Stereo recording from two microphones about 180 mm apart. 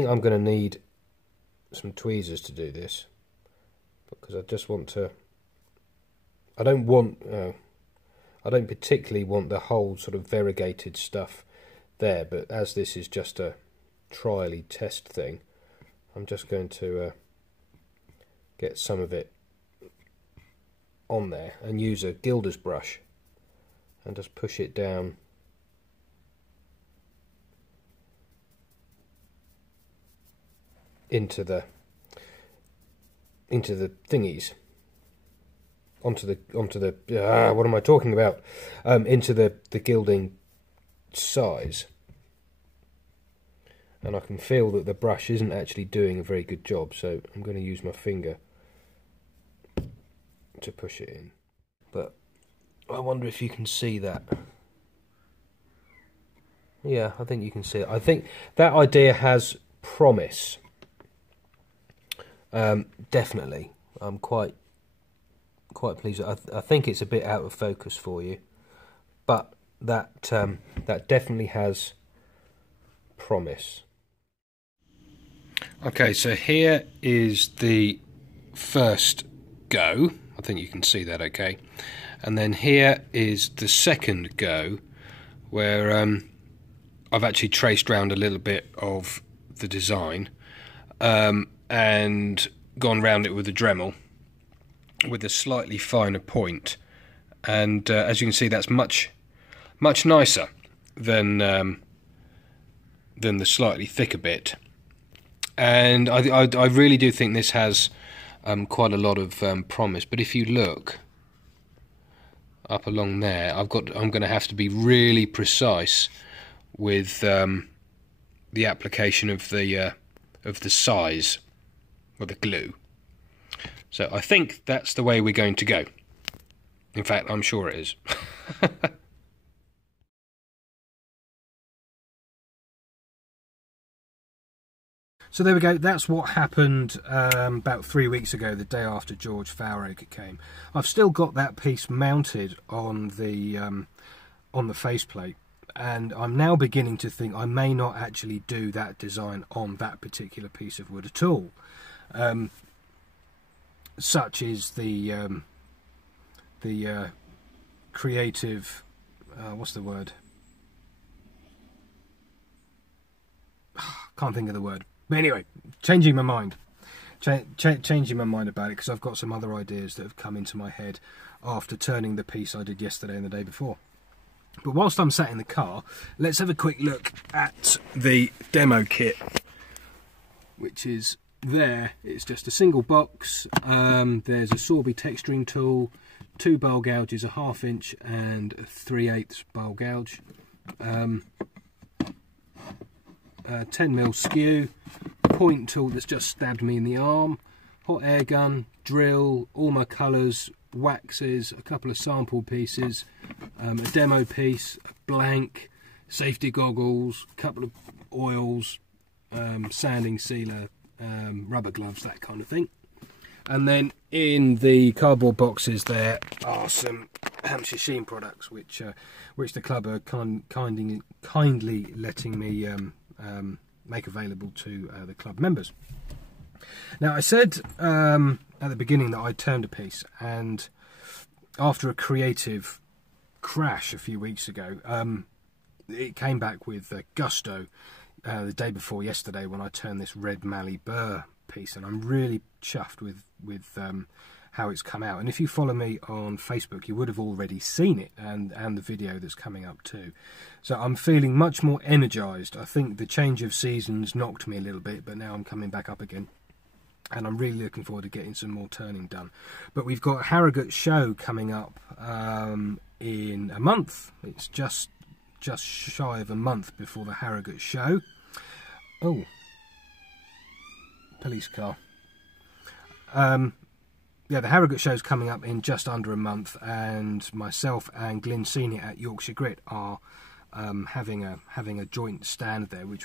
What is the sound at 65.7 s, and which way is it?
Speech, 15° left (ahead or behind).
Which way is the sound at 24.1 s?
15° left (ahead or behind).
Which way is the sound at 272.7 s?
20° right (ahead or behind).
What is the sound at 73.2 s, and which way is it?
Speech, 10° left (ahead or behind).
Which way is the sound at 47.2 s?
10° left (ahead or behind).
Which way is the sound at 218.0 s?
20° right (ahead or behind).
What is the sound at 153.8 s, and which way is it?
Speech, 25° right (ahead or behind).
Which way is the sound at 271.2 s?
25° right (ahead or behind).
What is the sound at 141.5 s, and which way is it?
Speech, 20° right (ahead or behind).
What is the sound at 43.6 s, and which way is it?
Speech, 5° left (ahead or behind).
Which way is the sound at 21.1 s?
20° left (ahead or behind).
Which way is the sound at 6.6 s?
15° left (ahead or behind).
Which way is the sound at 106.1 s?
5° right (ahead or behind).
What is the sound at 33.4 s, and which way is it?
Speech, 15° left (ahead or behind).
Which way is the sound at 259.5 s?
15° right (ahead or behind).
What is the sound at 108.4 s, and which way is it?
Speech, 40° left (ahead or behind).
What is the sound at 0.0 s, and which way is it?
Speech, 20° left (ahead or behind).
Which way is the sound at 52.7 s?
5° left (ahead or behind).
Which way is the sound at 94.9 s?
Centre (ahead or behind).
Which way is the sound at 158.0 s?
25° right (ahead or behind).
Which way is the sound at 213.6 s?
40° right (ahead or behind).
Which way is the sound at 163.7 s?
20° right (ahead or behind).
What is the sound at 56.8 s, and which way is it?
Speech, 10° left (ahead or behind).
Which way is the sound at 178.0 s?
35° right (ahead or behind).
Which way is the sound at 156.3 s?
25° right (ahead or behind).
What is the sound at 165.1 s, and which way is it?
Speech, 20° right (ahead or behind).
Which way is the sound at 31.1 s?
15° left (ahead or behind).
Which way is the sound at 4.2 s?
20° left (ahead or behind).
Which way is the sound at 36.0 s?
15° left (ahead or behind).